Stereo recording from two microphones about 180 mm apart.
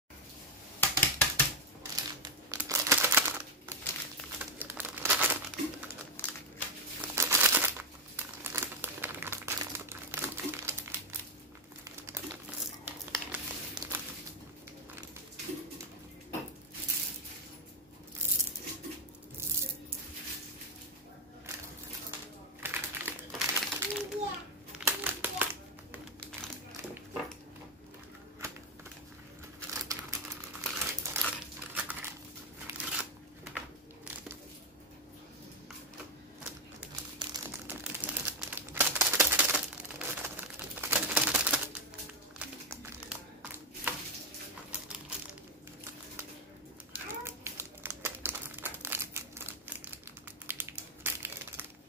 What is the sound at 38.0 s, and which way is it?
Crumpling, 10° right (ahead or behind).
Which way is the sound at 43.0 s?
10° right (ahead or behind).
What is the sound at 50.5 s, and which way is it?
Crushing, 15° right (ahead or behind).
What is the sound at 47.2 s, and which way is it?
Crumpling, 15° right (ahead or behind).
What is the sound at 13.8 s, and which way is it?
Crumpling, 20° right (ahead or behind).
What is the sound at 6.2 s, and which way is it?
Crumpling, 10° left (ahead or behind).